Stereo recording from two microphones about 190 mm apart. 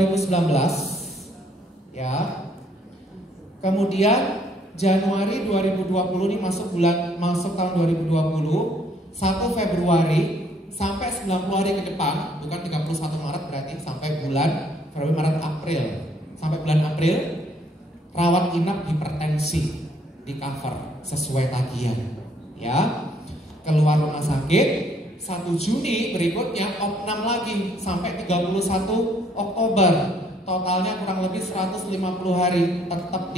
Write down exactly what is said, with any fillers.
dua ribu sembilan belas ya. Kemudian Januari dua ribu dua puluh ini masuk bulan masuk tahun dua ribu dua puluh, satu Februari sampai sembilan puluh hari ke depan, bukan tiga puluh satu Maret berarti, sampai bulan Februari, Maret, April. Sampai bulan April rawat inap hipertensi di cover sesuai tagihan ya. Keluar rumah sakit satu Juni, berikutnya opnam lagi sampai tiga puluh satu Oktober. Totalnya kurang lebih seratus lima puluh hari tetap di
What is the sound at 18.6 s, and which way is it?
A woman's voice, 35° left (ahead or behind).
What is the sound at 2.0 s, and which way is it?
A man's voice, 35° left (ahead or behind).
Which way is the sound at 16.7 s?
35° left (ahead or behind).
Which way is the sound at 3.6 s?
35° left (ahead or behind).